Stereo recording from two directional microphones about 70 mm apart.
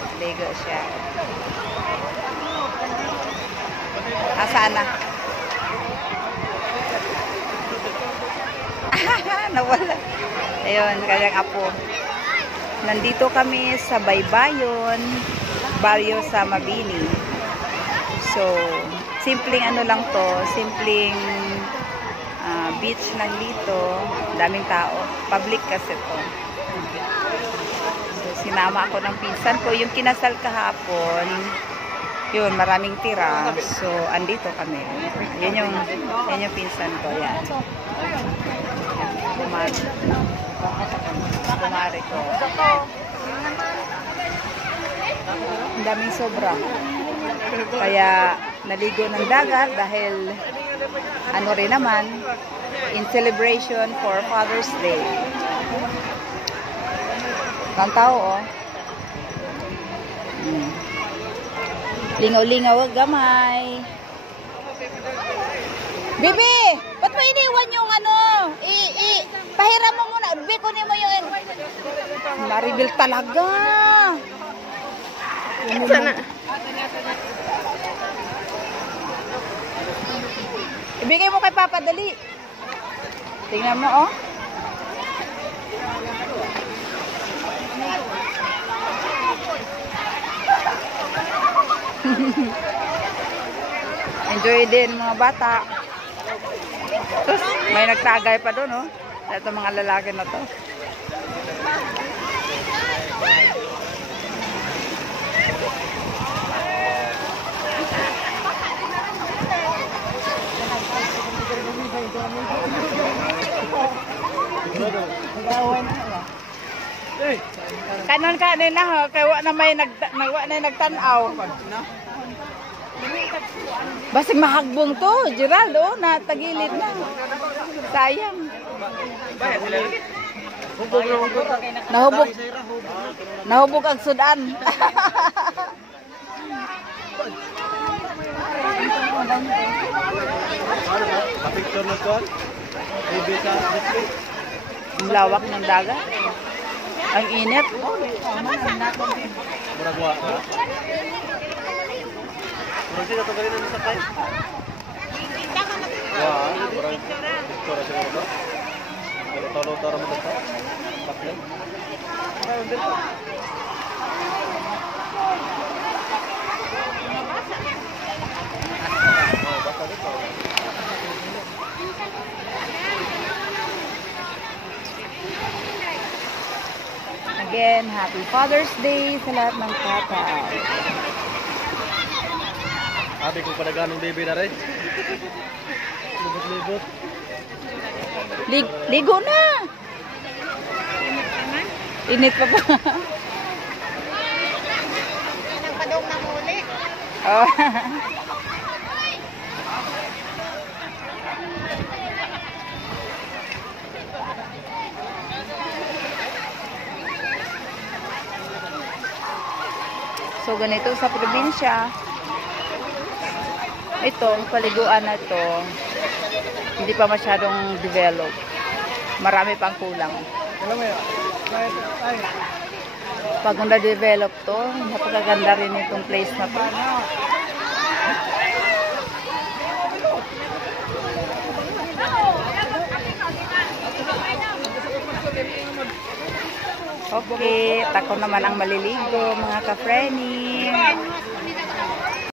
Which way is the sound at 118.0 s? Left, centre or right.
Right.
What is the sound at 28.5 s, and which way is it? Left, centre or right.
A woman's voice, centre.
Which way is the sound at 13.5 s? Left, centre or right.
Right.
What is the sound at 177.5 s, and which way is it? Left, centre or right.
Speech, right.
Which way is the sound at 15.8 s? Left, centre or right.
Right.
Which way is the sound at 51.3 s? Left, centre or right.
Right.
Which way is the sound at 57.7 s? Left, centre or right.
Right.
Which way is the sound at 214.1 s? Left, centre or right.
Right.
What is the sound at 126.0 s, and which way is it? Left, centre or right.
Speech, right.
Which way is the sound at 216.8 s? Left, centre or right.
Right.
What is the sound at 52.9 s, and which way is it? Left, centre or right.
Speech, right.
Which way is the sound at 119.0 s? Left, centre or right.
Right.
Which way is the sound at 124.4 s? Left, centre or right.
Right.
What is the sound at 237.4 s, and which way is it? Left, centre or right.
Speech, right.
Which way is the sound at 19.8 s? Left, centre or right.
Right.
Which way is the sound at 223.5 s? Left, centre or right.
Right.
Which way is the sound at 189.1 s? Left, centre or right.
Right.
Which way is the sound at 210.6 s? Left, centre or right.
Right.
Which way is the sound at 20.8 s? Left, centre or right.
Right.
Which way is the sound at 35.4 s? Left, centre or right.
Right.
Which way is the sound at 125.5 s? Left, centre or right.
Right.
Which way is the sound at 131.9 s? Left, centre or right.
Right.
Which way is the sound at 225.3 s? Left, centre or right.
Right.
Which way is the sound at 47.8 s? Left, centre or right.
Right.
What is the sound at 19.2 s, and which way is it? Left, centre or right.
Speech, right.